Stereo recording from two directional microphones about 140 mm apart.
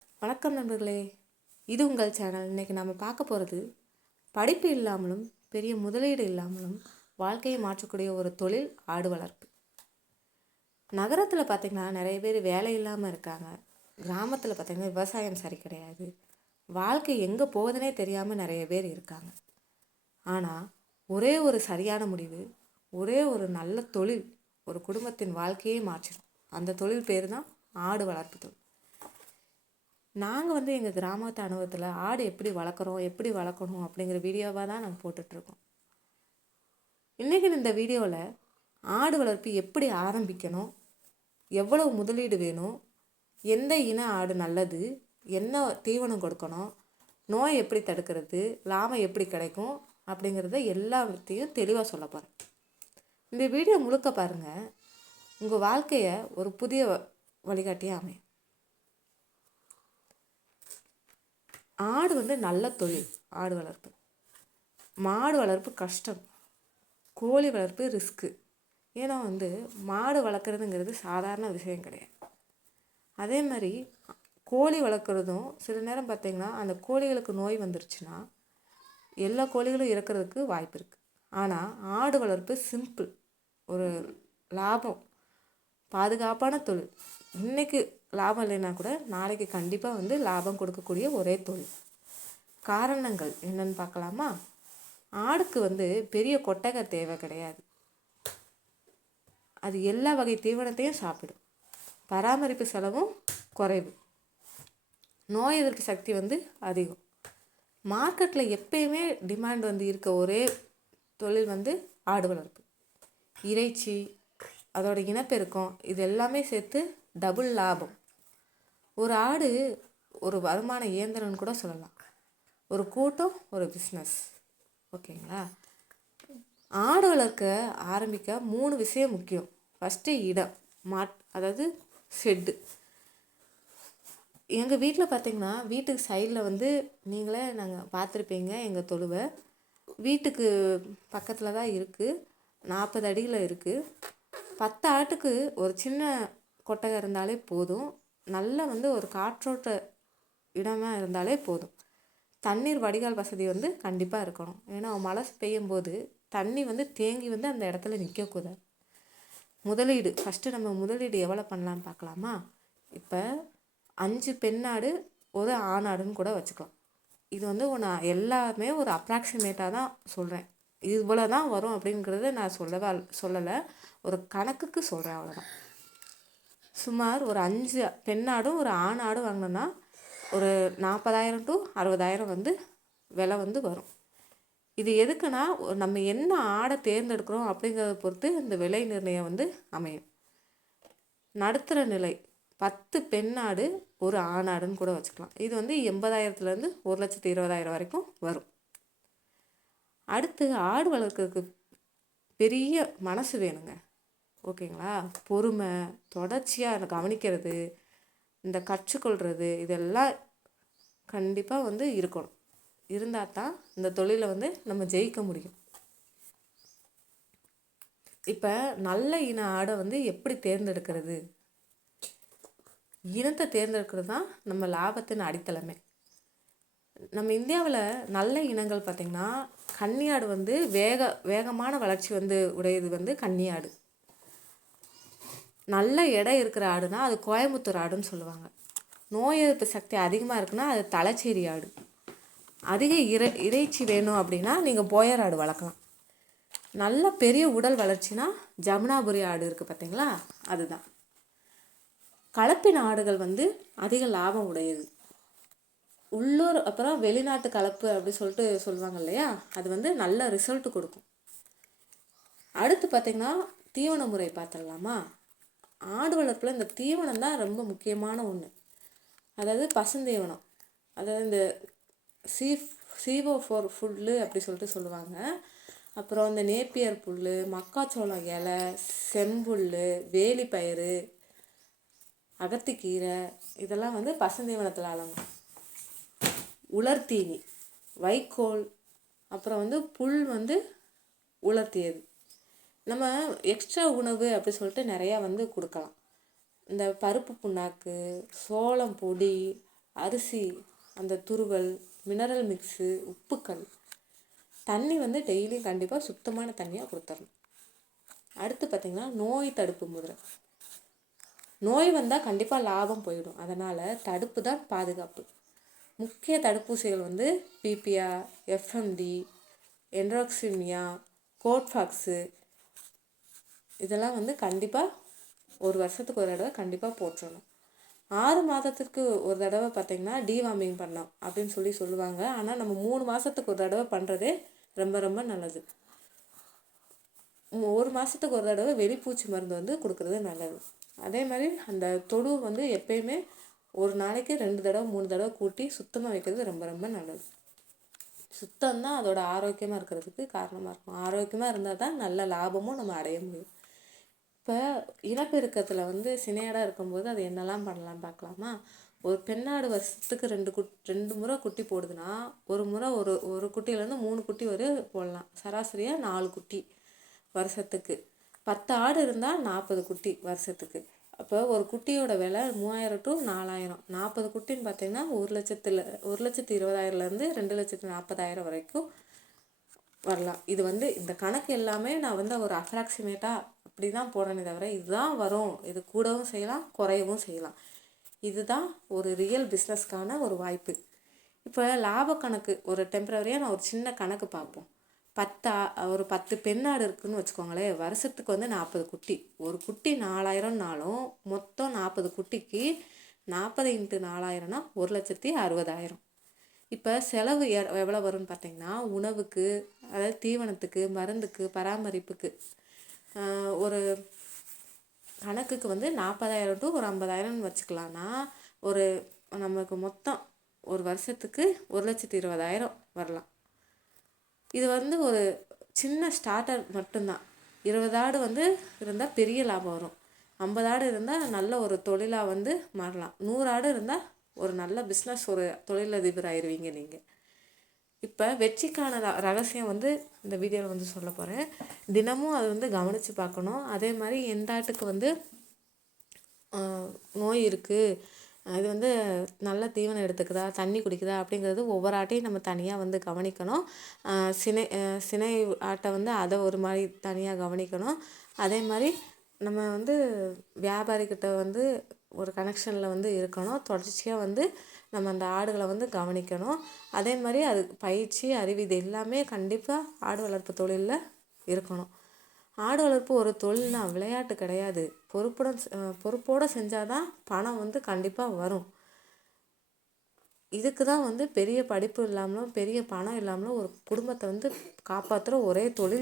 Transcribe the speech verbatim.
வணக்கம் நண்பர்களே, இது உங்கள் சேனல். இன்றைக்கி நம்ம பார்க்க போகிறது படிப்பு இல்லாமலும் பெரிய முதலீடு இல்லாமலும் வாழ்க்கையை மாற்றக்கூடிய ஒரு தொழில் ஆடு வளர்ப்பு. நகரத்தில் பார்த்திங்கன்னா நிறைய பேர் வேலை இல்லாமல் இருக்காங்க. கிராமத்தில் பார்த்திங்கன்னா விவசாயம் சரி கிடையாது. வாழ்க்கை எங்கே போகுதுன்னே தெரியாமல் நிறைய பேர் இருக்காங்க. ஆனால் ஒரே ஒரு சரியான முடிவு, ஒரே ஒரு நல்ல தொழில் ஒரு குடும்பத்தின் வாழ்க்கையே மாற்றிடும். அந்த தொழில் பேர் தான் ஆடு வளர்ப்பு தொழில். நாங்கள் வந்து எங்கள் கிராமத்து அனுபவத்தில் ஆடு எப்படி வளர்க்குறோம், எப்படி வளர்க்கணும் அப்படிங்கிற வீடியோவாக தான் நாங்கள் போட்டுட்ருக்கோம். இன்றைக்கி இந்த வீடியோவில் ஆடு வளர்ப்பு எப்படி ஆரம்பிக்கணும், எவ்வளவு முதலீடு வேணும், எந்த இன ஆடு நல்லது, என்ன தீவனம் கொடுக்கணும், நோய் எப்படி தடுக்கிறது, லாபம் எப்படி கிடைக்கும் அப்படிங்கிறத எல்லாத்தையும் தெளிவாக சொல்ல போகிறேன். இந்த வீடியோ முழுக்க பாருங்கள். உங்கள் வாழ்க்கையை ஒரு புதிய வழிகாட்டியாக அமையும். ஆடு வந்து நல்ல தொழில். ஆடு வளர்ப்பு, மாடு வளர்ப்பு கஷ்டம், கோழி வளர்ப்பு ரிஸ்க்கு. ஏன்னா வந்து மாடு வளர்க்குறதுங்கிறது சாதாரண விஷயம் கிடையாது. அதே மாதிரி கோழி வளர்க்குறதும் சில நேரம் பார்த்திங்கன்னா அந்த கோழிகளுக்கு நோய் வந்துருச்சுன்னா எல்லா கோழிகளும் இறக்கிறதுக்கு வாய்ப்பு இருக்குது. ஆனால் ஆடு வளர்ப்பு சிம்பிள், ஒரு லாபம், பாதுகாப்பான தொழில். இன்றைக்கி லாபம் இல்லைன்னா கூட நாளைக்கு கண்டிப்பாக வந்து லாபம் கொடுக்கக்கூடிய ஒரே தொழில். காரணங்கள் என்னென்னு பார்க்கலாமா? ஆடுக்கு வந்து பெரிய கொட்டகை தேவை கிடையாது. அது எல்லா வகை தீவனத்தையும் சாப்பிடும். பராமரிப்பு செலவும் குறைவு. நோய் எதிர்ப்பு சக்தி வந்து அதிகம். மார்க்கெட்டில் எப்பயுமே டிமாண்ட் வந்து இருக்க ஒரே தொழில் வந்து ஆடு வளர்ப்பு. இறைச்சி, அதோட இனப்பெருக்கம், இது எல்லாமே சேர்த்து டபுள் லாபம். ஒரு ஆடு ஒரு வருமான இயந்திரம்னு கூட சொல்லலாம். ஒரு கூட்டம், ஒரு பிஸ்னஸ். ஓகேங்களா? ஆடு வளர்க்க ஆரம்பிக்க மூணு விஷயம் முக்கியம். ஃபஸ்ட்டு இடம், மாட் அதாவது ஷெட்டு. எங்கள் வீட்டில் பார்த்திங்கன்னா வீட்டுக்கு சைடில் வந்து நீங்களே நாங்கள் பார்த்துருப்பீங்க. எங்கள் தொழுவை வீட்டுக்கு பக்கத்தில் தான் இருக்குது. நாற்பது அடியில் இருக்குது. பத்து ஆட்டுக்கு ஒரு சின்ன கொட்டகை இருந்தாலே போதும். நல்லா வந்து ஒரு காற்றோட்ட இடமாக இருந்தாலே போதும். தண்ணீர் வடிகால் வசதி வந்து கண்டிப்பாக இருக்கணும். ஏன்னா மழை பெய்யும் போது தண்ணி வந்து தேங்கி வந்து அந்த இடத்துல நிற்கக்கூடாது. முதலீடு ஃபஸ்ட்டு நம்ம முதலீடு எவ்வளோ பண்ணலான்னு பார்க்கலாமா? இப்போ அஞ்சு பெண்ணாடு ஒரு ஆணாடுன்னு கூட வச்சுக்கலாம். இது வந்து நான் எல்லாமே ஒரு அப்ராக்சிமேட்டாக தான் சொல்கிறேன். இவ்வளோ தான் வரும் அப்படிங்கிறத நான் சொல்லவா சொல்லலை, ஒரு கணக்குக்கு சொல்கிறேன், அவ்வளோதான். சுமார் ஒரு அஞ்சு பெண்ணாடும் ஒரு ஆணாடும் வாங்கினோன்னா ஒரு நாற்பதாயிரம் டு அறுபதாயிரம் வந்து விலை வந்து வரும். இது எதுக்குன்னா நம்ம என்ன ஆடை தேர்ந்தெடுக்கிறோம் அப்படிங்கிறத பொறுத்து இந்த விலை நிர்ணயம் வந்து அமையும். நடுத்தர நிலை பத்து பெண்ணாடு ஒரு ஆணாடுன்னு கூட வச்சுக்கலாம். இது வந்து எண்பதாயிரத்துலேருந்து ஒரு லட்சத்து இருபதாயிரம் வரைக்கும் வரும். அடுத்து ஆடு வளர்க்குறதுக்கு பெரிய மனசு வேணுங்க. ஓகேங்களா? பொறுமை, தொடர்ச்சியாக கவனிக்கிறது, இந்த கற்றுக்கொள்கிறது, இதெல்லாம் கண்டிப்பாக வந்து இருக்கணும். இருந்தால் தான் இந்த தொழிலை வந்து நம்ம ஜெயிக்க முடியும். இப்போ நல்ல இன ஆடை வந்து எப்படி தேர்ந்தெடுக்கிறது? இனத்தை தேர்ந்தெடுக்கிறது தான் நம்ம லாபத்தின் அடித்தளமே. நம்ம இந்தியாவில் நல்ல இனங்கள் பார்த்திங்கன்னா கன்னியாடு வந்து வேக வேகமான வளர்ச்சி வந்து உடையது வந்து கன்னியாடு. நல்ல எடை இருக்கிற ஆடுனா அது கோயம்புத்தூர் ஆடுன்னு சொல்லுவாங்க. நோய் எதிர்ப்பு சக்தி அதிகமாக இருக்குன்னா அது தலைச்சேரி ஆடு. அதிக இறை இறைச்சி வேணும் அப்படின்னா நீங்கள் போயர் ஆடு வளர்க்கலாம். நல்ல பெரிய உடல் வளர்ச்சினா ஜமுனாபுரி ஆடு இருக்குது பார்த்தீங்களா, அதுதான். கலப்பின ஆடுகள் வந்து அதிக லாபம் உடையது. உள்ளூர் அப்புறம் வெளிநாட்டு கலப்பு அப்படி சொல்லிட்டு சொல்லுவாங்க இல்லையா, அது வந்து நல்ல ரிசல்ட் கொடுக்கும். அடுத்து பார்த்திங்கன்னா தீவன முறை பார்த்துடலாமா. ஆடு வளர்ப்பில் இந்த தீவனம் தான் ரொம்ப முக்கியமான ஒன்று. அதாவது பசுந்தீவனம், அதாவது இந்த சி சிஓ ஃபோர் ஃபுல்லு அப்படி சொல்லிட்டு சொல்லுவாங்க. அப்புறம் இந்த நேப்பியர் புல், மக்காச்சோளம் இலை, செம்புல், வேலிப்பயிறு, அகத்திக்கீரை, இதெல்லாம் வந்து பசுந்தீவனத்தில் அடங்கும். உலர்த்தீனி, வைக்கோல், அப்புறம் வந்து புல் வந்து உலர்த்தியது. நம்ம எக்ஸ்ட்ரா உணவு அப்படி சொல்லிட்டு நிறையா வந்து கொடுக்கலாம். இந்த பருப்பு புண்ணாக்கு, சோளம் பொடி, அரிசி அந்த துருவல், மினரல் மிக்ஸு, உப்புக்கள், தண்ணி வந்து டெய்லியும் கண்டிப்பாக சுத்தமான தண்ணியாக கொடுத்துடணும். அடுத்து பார்த்திங்கன்னா நோய் தடுப்பு முறை. நோய் வந்தால் கண்டிப்பாக லாபம் போயிடும். அதனால் தடுப்பு தான் பாதுகாப்பு. முக்கிய தடுப்பூசிகள் வந்து பிபிஆர், எஃப்எம்டி, என்ட்ராக்சிமியா, கோட்ஃபாக்ஸு, இதெல்லாம் வந்து கண்டிப்பாக ஒரு வருஷத்துக்கு ஒரு தடவை கண்டிப்பாக போட்டுடணும். ஆறு மாதத்துக்கு ஒரு தடவை பார்த்திங்கன்னா டிவார்மிங் பண்ணோம் அப்படின்னு சொல்லி சொல்லுவாங்க. ஆனால் நம்ம மூணு மாதத்துக்கு ஒரு தடவை பண்ணுறதே ரொம்ப ரொம்ப நல்லது. ஒரு மாதத்துக்கு ஒரு தடவை வெளிப்பூச்சி மருந்து வந்து கொடுக்குறது நல்லது. அதே மாதிரி அந்த தொழு வந்து எப்பயுமே ஒரு நாளைக்கு ரெண்டு தடவை மூணு தடவை கூட்டி சுத்தமாக வைக்கிறது ரொம்ப ரொம்ப நல்லது. சுத்தம்தான் அதோட ஆரோக்கியமாக இருக்கிறதுக்கு காரணமாக இருக்கும். ஆரோக்கியமாக இருந்தால் தான் நல்ல லாபமும் நம்ம அடைய முடியும். இப்போ இனப்பெருக்கத்தில் வந்து சினையாடாக இருக்கும்போது அது என்னெல்லாம் பண்ணலாம் பார்க்கலாமா. ஒரு பெண்ணாடு வருஷத்துக்கு ரெண்டு குட் ரெண்டு முறை குட்டி போடுதுன்னா ஒரு முறை ஒரு ஒரு குட்டியிலேருந்து மூணு குட்டி வரை போடலாம். சராசரியாக நாலு குட்டி வருஷத்துக்கு. பத்து ஆடு இருந்தால் நாற்பது குட்டி வருஷத்துக்கு. அப்போ ஒரு குட்டியோட விலை மூவாயிரம் டு நாலாயிரம். நாற்பது குட்டின்னு பார்த்தீங்கன்னா ஒரு லட்சத்தில் ஒரு லட்சத்து இருபதாயிரம்லேருந்து ரெண்டு லட்சத்து நாற்பதாயிரம் வரைக்கும் வரலாம். இது வந்து இந்த கணக்கு எல்லாமே நான் வந்து ஒரு அப்ராக்சிமேட்டாக அப்படி தான் போடுறேனே தவிர இதுதான் வரும், இது கூடவும் செய்யலாம் குறையவும் செய்யலாம். இதுதான் ஒரு ரியல் பிஸ்னஸ்க்கான ஒரு வாய்ப்பு. இப்போ லாப கணக்கு ஒரு டெம்பரவரியாக நான் ஒரு சின்ன கணக்கு பார்ப்போம். பத்தா ஒரு பத்து பெண்ணாடு இருக்குதுன்னு வச்சுக்கோங்களேன். வருஷத்துக்கு வந்து நாற்பது குட்டி. ஒரு குட்டி நாலாயிரம்னாலும் மொத்தம் நாற்பது குட்டிக்கு நாற்பது இன்ட்டு நாலாயிரம்னா ஒரு லட்சத்தி அறுபதாயிரம். இப்போ செலவு எவ்வளோ வரும்னு பார்த்தீங்கன்னா உணவுக்கு, அதாவது தீவனத்துக்கு, மருந்துக்கு, பராமரிப்புக்கு ஒரு கணக்குக்கு வந்து நாற்பதாயிரம் டு ஒரு ஐம்பதாயிரம்னு வச்சுக்கலான்னா ஒரு நமக்கு மொத்தம் ஒரு வருஷத்துக்கு ஒரு லட்சத்தி இருபதாயிரம் வரலாம். இது வந்து ஒரு சின்ன ஸ்டார்டர் மட்டும்தான். இருபது ஆடு வந்து இருந்தால் பெரிய லாபம் வரும். ஐம்பது ஆடு இருந்தால் நல்ல ஒரு தொழிலாக வந்து மாறலாம். நூறு ஆடு இருந்தால் ஒரு நல்ல பிஸ்னஸ், ஒரு தொழிலதிபர் ஆயிடுவீங்க நீங்கள். இப்போ வெற்றிக்கான ரகசியம் வந்து இந்த வீடியோவில் வந்து சொல்ல போகிறேன். தினமும் அதை வந்து கவனித்து பார்க்கணும். அதே மாதிரி எந்த ஆட்டுக்கு வந்து நோய் இருக்குது, அது வந்து நல்ல தீவனம் எடுத்துக்குதா, தண்ணி குடிக்குதா அப்படிங்கிறது ஒவ்வொரு ஆட்டையும் நம்ம தனியாக வந்து கவனிக்கணும். சினை சினை ஆட்டை வந்து அதை ஒரு மாதிரி தனியாக கவனிக்கணும். அதே மாதிரி நம்ம வந்து வியாபாரிக்கிட்ட வந்து ஒரு கனெக்ஷனில் வந்து இருக்கணும். தொடர்ச்சியாக வந்து நம்ம அந்த ஆடுகளை வந்து கவனிக்கணும். அதே மாதிரி அது பயிற்சி, அறிவு இது எல்லாமே கண்டிப்பாக ஆடு வளர்ப்பு தொழிலில் இருக்கணும். ஆடு வளர்ப்பு ஒரு தொழில்னா விளையாட்டு கிடையாது. பொறுப்புடன் பொறுப்போடு செஞ்சால் தான் பணம் வந்து கண்டிப்பாக வரும். இதுக்கு தான் வந்து பெரிய படிப்பு இல்லாமலும் பெரிய பணம் இல்லாமலும் ஒரு குடும்பத்தை வந்து காப்பாற்றுற ஒரே தொழில்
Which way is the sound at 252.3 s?
15° right (ahead or behind).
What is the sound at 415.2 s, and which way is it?
A woman's voice, 15° right (ahead or behind).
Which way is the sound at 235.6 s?
15° right (ahead or behind).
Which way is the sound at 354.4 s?
15° right (ahead or behind).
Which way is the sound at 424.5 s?
10° right (ahead or behind).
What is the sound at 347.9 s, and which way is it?
Speech, 15° right (ahead or behind).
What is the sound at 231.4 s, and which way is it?
A woman's voice, 10° right (ahead or behind).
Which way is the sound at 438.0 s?
10° right (ahead or behind).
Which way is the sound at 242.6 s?
10° right (ahead or behind).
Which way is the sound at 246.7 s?
20° right (ahead or behind).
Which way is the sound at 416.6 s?
10° right (ahead or behind).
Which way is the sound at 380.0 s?
15° right (ahead or behind).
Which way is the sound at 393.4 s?
15° right (ahead or behind).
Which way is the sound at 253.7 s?
25° right (ahead or behind).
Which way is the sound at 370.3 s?
15° right (ahead or behind).